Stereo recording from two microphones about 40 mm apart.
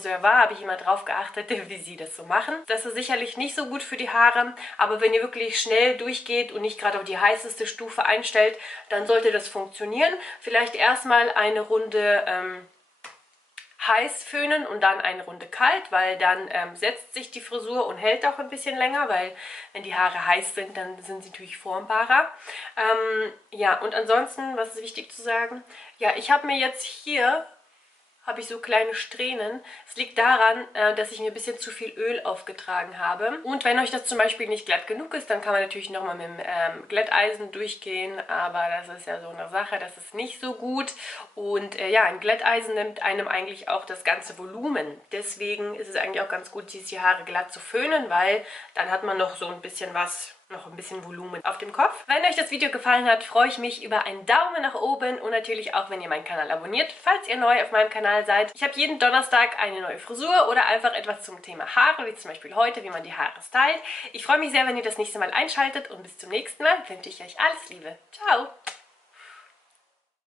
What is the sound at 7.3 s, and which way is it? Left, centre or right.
A woman's voice, right.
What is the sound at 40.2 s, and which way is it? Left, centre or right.
A woman's voice, right.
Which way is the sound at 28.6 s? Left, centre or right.
Centre.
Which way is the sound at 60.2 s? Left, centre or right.
Centre.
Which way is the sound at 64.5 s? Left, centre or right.
Centre.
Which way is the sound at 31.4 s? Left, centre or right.
Centre.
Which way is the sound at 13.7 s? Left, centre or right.
Centre.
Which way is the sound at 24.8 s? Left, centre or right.
Centre.